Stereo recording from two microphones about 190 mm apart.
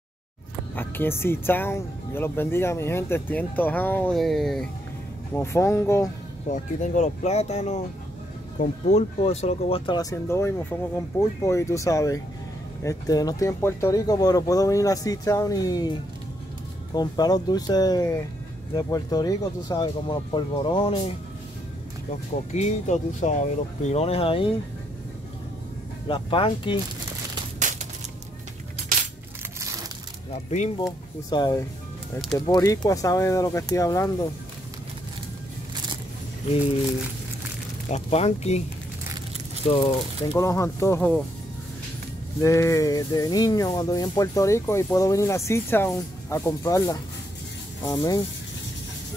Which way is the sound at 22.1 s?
35° left (ahead or behind).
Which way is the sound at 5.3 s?
15° left (ahead or behind).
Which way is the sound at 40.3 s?
15° left (ahead or behind).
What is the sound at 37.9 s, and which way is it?
Speech, 35° left (ahead or behind).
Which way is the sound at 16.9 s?
20° left (ahead or behind).